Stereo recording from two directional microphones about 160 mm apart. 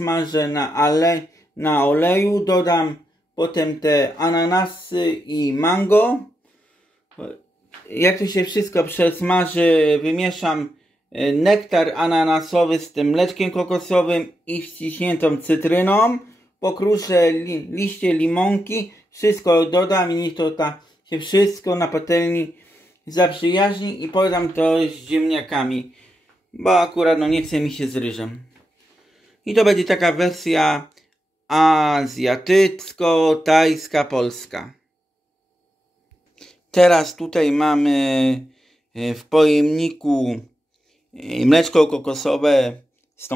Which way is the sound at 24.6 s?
Centre (ahead or behind).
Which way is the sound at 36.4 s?
5° left (ahead or behind).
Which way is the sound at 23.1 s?
30° left (ahead or behind).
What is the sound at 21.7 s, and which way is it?
Speech, 20° left (ahead or behind).